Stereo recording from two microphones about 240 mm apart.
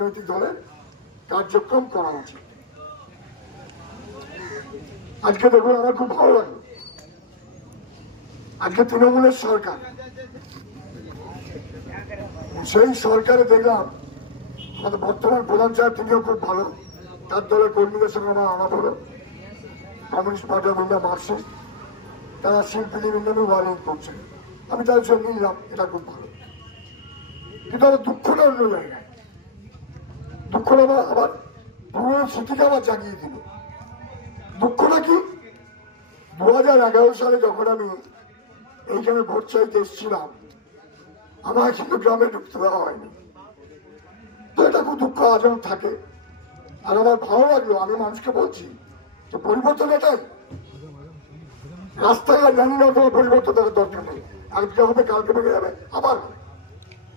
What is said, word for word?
রাজনৈতিক দলের কার্যক্রম করা উচিত। আজকে দেখুন আমার খুব ভালো লাগে, আজকে তৃণমূলের সরকার, সেই সরকারে দেখলাম আমাদের বর্তমান প্রধান সাহেব তিনিও খুব ভালো, তার দলের কর্মীদের সঙ্গে আমার আলাপ হলো, communist party of India Marxist, তারা শিল্পী নিবন্ধনে ওয়ারিং করছে, আমি তাদের সঙ্গে নিলাম, এটা খুব ভালো। কিন্তু আমার দুঃখটা অন্য জায়গায়, দুঃখটা আমার আবার পুরো স্মৃতিকে আবার জাগিয়ে দিল। দুঃখটা কি, দু হাজার এগারো সালে যখন আমি এইখানে ভোট চাইতে এসেছিলাম, আমার কিন্তু গ্রামে ঢুকতে দেওয়া হয়নি, তো এটা খুব দুঃখ আজও থাকে। আর আমার ভালো লাগলো, আমি মানুষকে বলছি যে পরিবর্তন এটাই, রাস্তায় জানি না পরিবর্তন দরকার নেই, আজকে হবে কালকে ভেঙে যাবে আবার।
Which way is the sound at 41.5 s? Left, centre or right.
Centre.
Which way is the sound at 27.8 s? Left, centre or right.
Centre.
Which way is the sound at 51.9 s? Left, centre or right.
Centre.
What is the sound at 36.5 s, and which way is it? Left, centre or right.
A man's voice, centre.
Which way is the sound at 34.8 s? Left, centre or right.
Centre.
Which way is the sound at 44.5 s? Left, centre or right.
Centre.